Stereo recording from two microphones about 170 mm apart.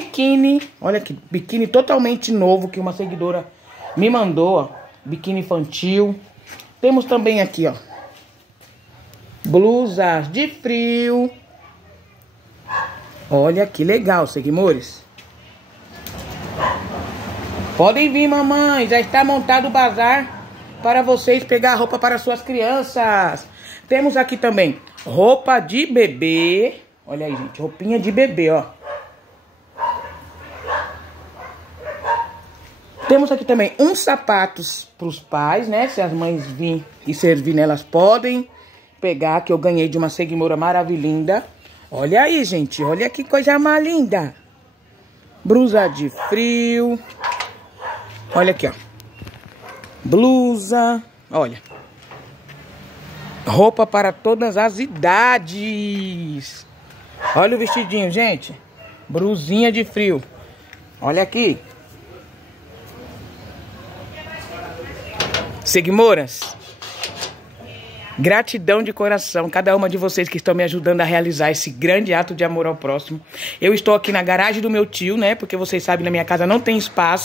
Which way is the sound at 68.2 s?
5° right (ahead or behind).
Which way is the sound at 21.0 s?
25° right (ahead or behind).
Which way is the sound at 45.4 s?
20° right (ahead or behind).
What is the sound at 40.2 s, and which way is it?
Speech, 10° right (ahead or behind).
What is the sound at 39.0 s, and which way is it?
Speech, 15° right (ahead or behind).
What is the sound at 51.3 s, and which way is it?
Speech, 5° left (ahead or behind).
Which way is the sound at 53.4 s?
Centre (ahead or behind).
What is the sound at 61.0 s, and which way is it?
A man's voice, 15° left (ahead or behind).